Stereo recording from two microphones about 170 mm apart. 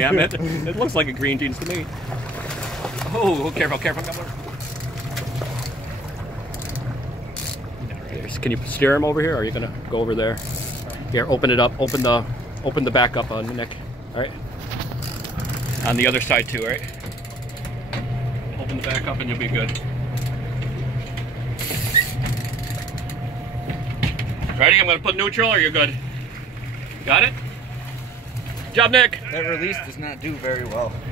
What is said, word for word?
Damn it. It looks like a green jeans to me. Oh, careful, careful, careful. Can you steer him over here, or are you gonna go over there? Here, open it up. Open the, open the back up on Nick. All right. On the other side too, all right? Open the back up, and you'll be good. Ready? I'm gonna put neutral, or you're good. Got it? Good job, Nick. That release does not do very well.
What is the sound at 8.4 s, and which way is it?
Speech, 10° left (ahead or behind).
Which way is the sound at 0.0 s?
10° left (ahead or behind).